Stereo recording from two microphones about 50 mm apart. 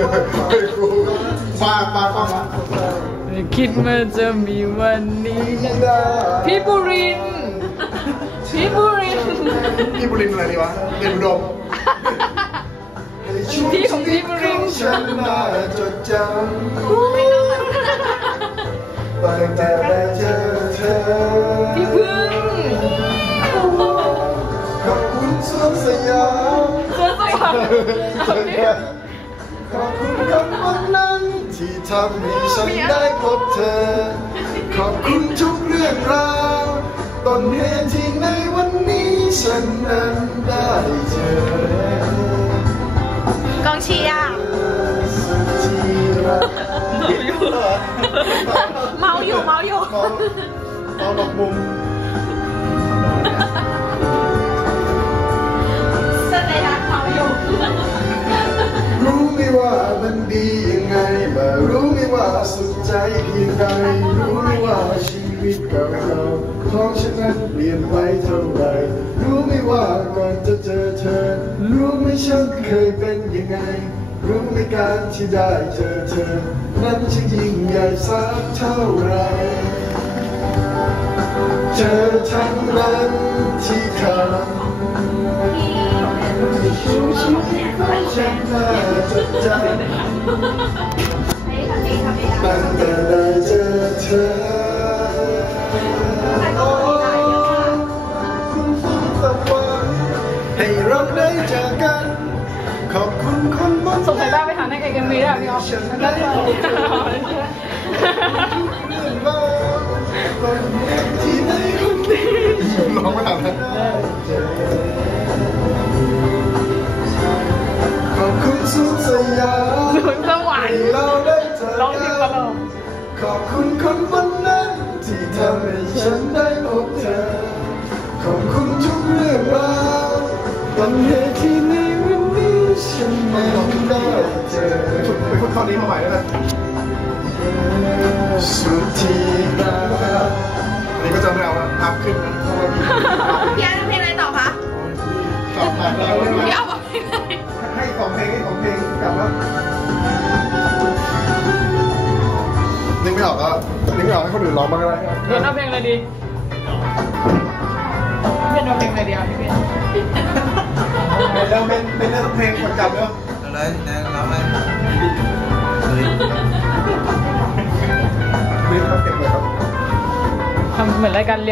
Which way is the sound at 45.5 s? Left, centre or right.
Right.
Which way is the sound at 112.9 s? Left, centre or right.
Centre.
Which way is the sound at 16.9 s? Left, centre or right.
Centre.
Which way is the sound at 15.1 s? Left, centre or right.
Centre.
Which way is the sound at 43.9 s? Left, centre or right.
Centre.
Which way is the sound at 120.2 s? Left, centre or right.
Centre.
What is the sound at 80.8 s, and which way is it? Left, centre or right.
Music, centre.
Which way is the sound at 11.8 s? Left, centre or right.
Centre.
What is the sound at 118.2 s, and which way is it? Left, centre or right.
Music, centre.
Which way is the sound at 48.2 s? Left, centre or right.
Right.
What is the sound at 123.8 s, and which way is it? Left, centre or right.
Music, centre.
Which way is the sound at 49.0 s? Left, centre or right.
Right.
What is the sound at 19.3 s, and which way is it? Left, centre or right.
Music, centre.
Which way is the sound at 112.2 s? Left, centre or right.
Centre.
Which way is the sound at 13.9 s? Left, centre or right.
Centre.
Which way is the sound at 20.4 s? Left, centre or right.
Right.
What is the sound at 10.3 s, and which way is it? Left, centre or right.
Speech, centre.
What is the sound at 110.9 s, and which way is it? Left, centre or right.
Music, centre.